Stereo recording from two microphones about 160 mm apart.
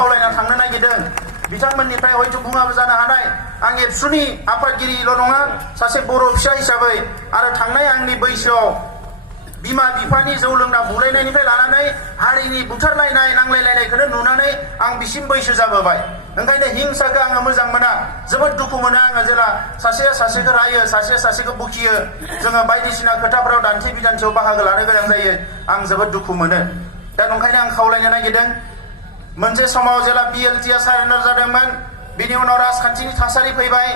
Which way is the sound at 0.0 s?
20° left (ahead or behind).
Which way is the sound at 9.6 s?
20° left (ahead or behind).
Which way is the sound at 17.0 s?
25° left (ahead or behind).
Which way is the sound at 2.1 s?
25° left (ahead or behind).